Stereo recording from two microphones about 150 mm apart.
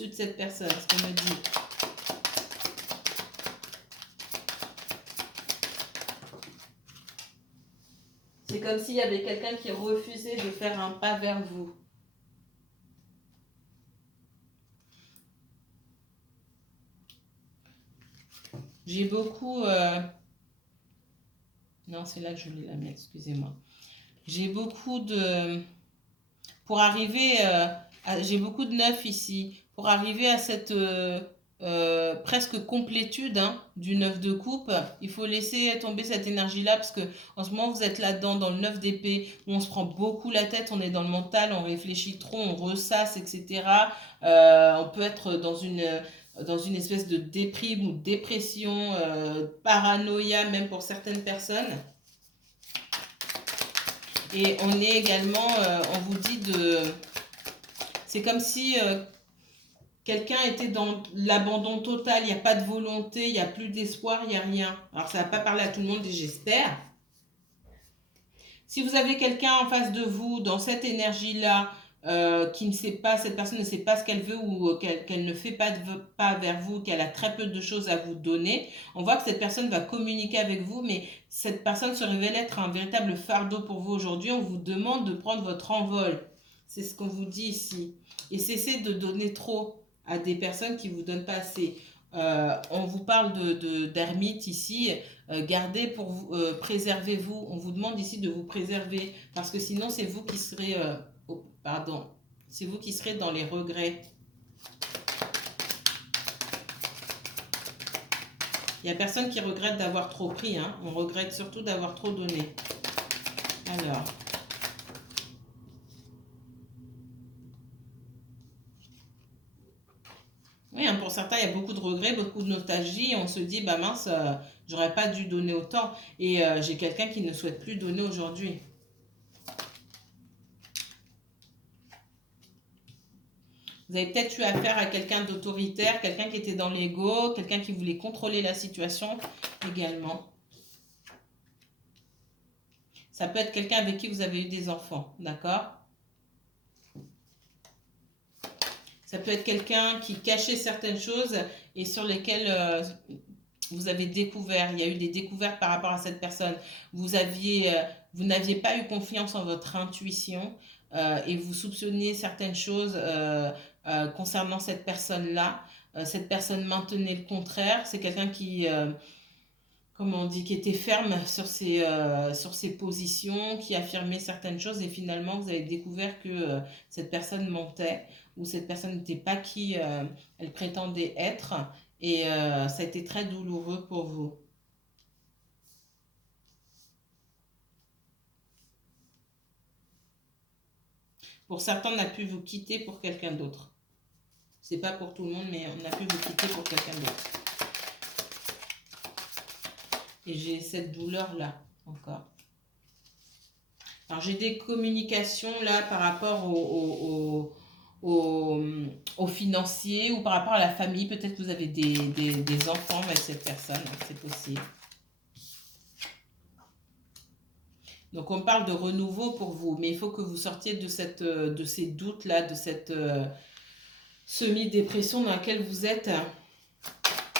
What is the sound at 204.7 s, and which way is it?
Speech, 50° right (ahead or behind).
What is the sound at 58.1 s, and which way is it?
Speech, 45° right (ahead or behind).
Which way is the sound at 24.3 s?
45° right (ahead or behind).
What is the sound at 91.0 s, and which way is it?
Speech, 45° right (ahead or behind).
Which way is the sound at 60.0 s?
50° right (ahead or behind).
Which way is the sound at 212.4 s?
15° right (ahead or behind).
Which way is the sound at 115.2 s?
Centre (ahead or behind).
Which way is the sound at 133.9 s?
45° right (ahead or behind).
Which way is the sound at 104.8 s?
25° right (ahead or behind).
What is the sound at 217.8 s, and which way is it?
Speech, 50° right (ahead or behind).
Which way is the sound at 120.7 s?
45° right (ahead or behind).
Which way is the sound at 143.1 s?
45° right (ahead or behind).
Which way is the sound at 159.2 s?
45° right (ahead or behind).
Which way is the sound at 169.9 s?
45° right (ahead or behind).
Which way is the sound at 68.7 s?
45° right (ahead or behind).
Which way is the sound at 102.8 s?
50° right (ahead or behind).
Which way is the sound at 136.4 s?
50° right (ahead or behind).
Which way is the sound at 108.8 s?
50° right (ahead or behind).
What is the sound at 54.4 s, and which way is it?
Speech, 50° right (ahead or behind).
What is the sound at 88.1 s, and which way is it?
Speech, 50° right (ahead or behind).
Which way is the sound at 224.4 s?
45° right (ahead or behind).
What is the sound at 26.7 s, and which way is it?
Speech, 45° right (ahead or behind).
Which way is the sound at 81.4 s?
45° right (ahead or behind).